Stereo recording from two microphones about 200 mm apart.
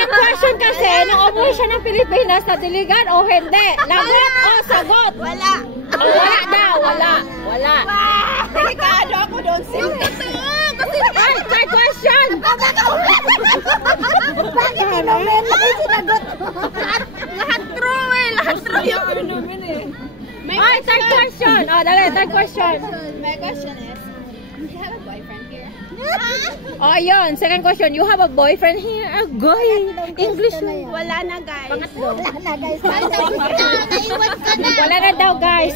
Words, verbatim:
Question kasi, nung umuwi siya ng Pilipinas sa Diligan o hindi? Lagot o sagot? Wala. Oh, wala daw, wala. Wala. Delikado ako doon. Yung totoo. Kasi ay, third question. Bakit inumin? Bakit sinagot? Lahat true eh. Lahat true yung inumin eh. Ay, third question. Oh, dali, third question. My question is, do you have a boyfriend here? Oh, yun. Second question. You have a boyfriend here? A guy. English. Wala na, guys. Wala na, guys. Wala na daw, guys.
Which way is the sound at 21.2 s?
50° left (ahead or behind).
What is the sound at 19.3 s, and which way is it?
Speech, 30° left (ahead or behind).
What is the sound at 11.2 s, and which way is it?
Speech, 50° left (ahead or behind).